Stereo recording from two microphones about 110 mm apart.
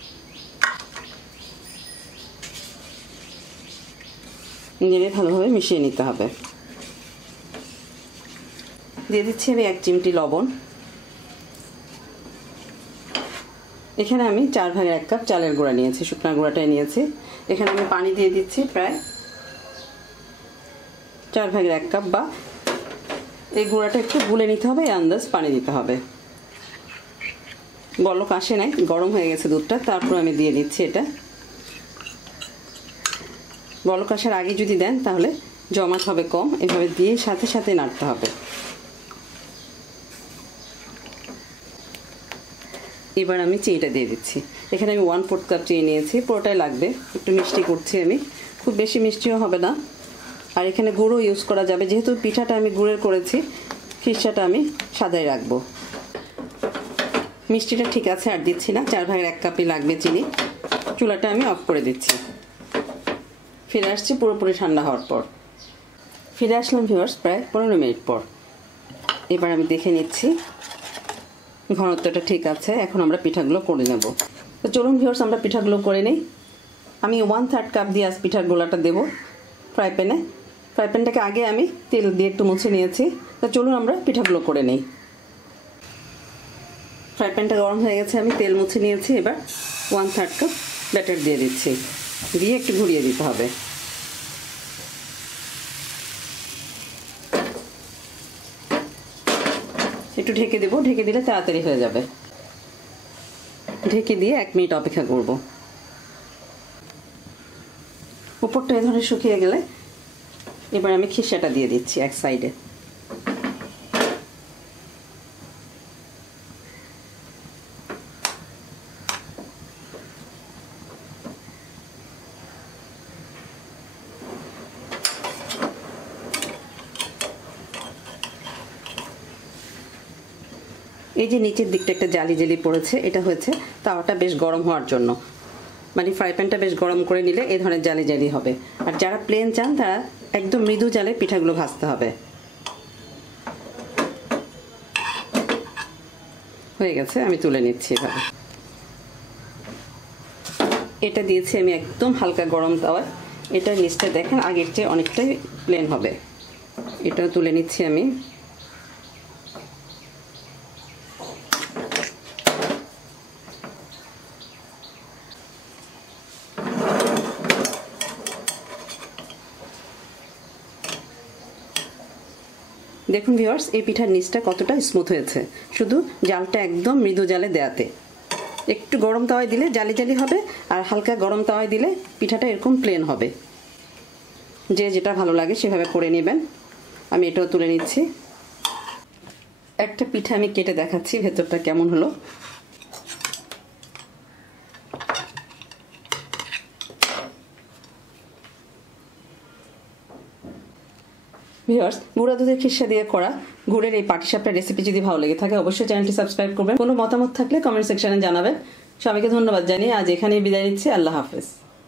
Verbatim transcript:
নেড়ে ভালোভাবে মিশিয়ে নিতে হবে। দিয়ে দিচ্ছি আমি এক চিমটি লবণ। এখানে আমি চার ভাগের এক কাপ চালের গুঁড়া নিয়েছি, শুকনা গুঁড়াটাই নিয়েছি। এখানে আমি পানি দিয়ে দিচ্ছি প্রায় চার ভাগের এক কাপ, বা এই গুঁড়াটা একটু গুলে নিতে হবে, এই আন্দাজ পানি দিতে হবে। বলক আসে নাই, গরম হয়ে গেছে দুধটা, তারপর আমি দিয়ে দিচ্ছি এটা। বলক আসার আগে যদি দেন তাহলে জমাট হবে কম, এভাবে দিয়ে সাথে সাথে নাড়তে হবে। এবার আমি চিনিটা দিয়ে দিচ্ছি। এখানে আমি ওয়ান ফোর্থ কাপ চিনি নিয়েছি, পুরোটাই লাগবে। একটু মিষ্টি করছি আমি, খুব বেশি মিষ্টিও হবে না। আর এখানে গুঁড়ো ইউজ করা যাবে, যেহেতু পিঠাটা আমি গুড়ের করেছি, খিরসাটা আমি সাদাই রাখবো। মিষ্টিটা ঠিক আছে, আর দিচ্ছি না, চার ভাগের এক কাপই লাগবে চিনি। চুলাটা আমি অফ করে দিচ্ছি। ফিরে আসছি পুরোপুরি ঠান্ডা হওয়ার পর। ফিরে আসলাম ভিউয়ার্স প্রায় পনেরো মিনিট পর। এবার আমি দেখে নিচ্ছি ঘনত্বটা ঠিক আছে। এখন আমরা পিঠাগুলো করে নেব। তো চলুন ভিউয়ার্স আমরা পিঠাগুলো করে নিই। আমি ওয়ান থার্ড কাপ দিয়ে আজ পিঠার গোলাটা দেবো ফ্রাই প্যানে। ফ্রাই প্যানটাকে আগে আমি তেল দিয়ে একটু মুছে নিয়েছি। তো চলুন আমরা পিঠাগুলো করে নিই। ফ্রাই প্যানটা গরম হয়ে গেছে, আমি তেল মুছে নিয়েছি। এবার ওয়ান থার্ড কাপ ব্যাটার দিয়ে দিচ্ছি, দিয়ে একটু ঘুরিয়ে দিতে হবে। একটু ঢেকে দেবো, ঢেকে দিলে তাড়াতাড়ি হয়ে যাবে। ঢেকে দিয়ে এক মিনিট অপেক্ষা করব। উপরটা এ ধরনের শুকিয়ে গেলে এবার আমি খিরসাটা দিয়ে দিচ্ছি এক সাইডে। এই যে নিচের দিকটা একটা জালি জালি পড়েছে, এটা হয়েছে তাওয়াটা বেশ গরম হওয়ার জন্য। মানে ফ্রাই প্যানটা বেশ গরম করে নিলে এই ধরনের জালি জালি হবে। আর যারা প্লেন চান তারা একদম মৃদু জালে পিঠাগুলো ভাজতে হবে। হয়ে গেছে, আমি তুলে নিচ্ছি এভাবে। এটা দিয়েছি আমি একদম হালকা গরম তাওয়ায়। এটার নিচটা দেখেন আগের চেয়ে অনেকটাই প্লেন হবে। এটাও তুলে নিচ্ছি আমি। দেখুন ভিউয়ার্স এই পিঠার নিচটা কতটা স্মুথ হয়েছে, শুধু জালটা একদম মৃদু জালে দেয়াতে। একটু গরম তাওয়ায় দিলে জালি জালি হবে, আর হালকা গরম তাওয়ায় দিলে পিঠাটা এরকম প্লেন হবে। যে যেটা ভালো লাগে সেভাবে করে নেবেন। আমি এটাও তুলে নিচ্ছি। একটা পিঠা আমি কেটে দেখাচ্ছি ভেতরটা কেমন হলো। ভিউয়ার্স গুঁড়া দুধের খিরসা দিয়ে করা গুড়ের এই পাটিসাপটার রেসিপি যদি ভালো লেগে থাকে অবশ্যই চ্যানেলটি সাবস্ক্রাইব করবেন। কোনো মতামত থাকলে কমেন্ট সেকশনে জানাবেন। সবাইকে ধন্যবাদ জানিয়ে আজ এখানেই বিদায় নিচ্ছি। আল্লাহ হাফেজ।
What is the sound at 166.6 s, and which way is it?
Drawer open or close, 5° right (ahead or behind).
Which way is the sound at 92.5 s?
45° right (ahead or behind).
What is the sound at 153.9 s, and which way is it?
Speech, 15° right (ahead or behind).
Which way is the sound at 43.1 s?
40° right (ahead or behind).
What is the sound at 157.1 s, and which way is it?
Speech, 40° right (ahead or behind).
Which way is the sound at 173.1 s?
45° right (ahead or behind).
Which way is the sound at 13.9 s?
45° right (ahead or behind).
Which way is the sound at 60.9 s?
40° right (ahead or behind).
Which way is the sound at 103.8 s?
45° right (ahead or behind).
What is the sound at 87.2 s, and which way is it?
A woman's voice, 45° right (ahead or behind).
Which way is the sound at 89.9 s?
60° right (ahead or behind).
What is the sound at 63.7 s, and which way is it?
Speech, 45° right (ahead or behind).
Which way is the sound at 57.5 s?
40° right (ahead or behind).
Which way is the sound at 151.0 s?
40° right (ahead or behind).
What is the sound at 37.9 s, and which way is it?
Rub, 60° right (ahead or behind).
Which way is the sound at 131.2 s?
40° right (ahead or behind).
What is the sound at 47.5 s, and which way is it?
Speech, 40° right (ahead or behind).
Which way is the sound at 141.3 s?
40° right (ahead or behind).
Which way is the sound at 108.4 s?
45° right (ahead or behind).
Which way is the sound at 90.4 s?
40° right (ahead or behind).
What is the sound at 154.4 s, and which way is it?
A woman's voice, 45° right (ahead or behind).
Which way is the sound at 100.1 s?
40° right (ahead or behind).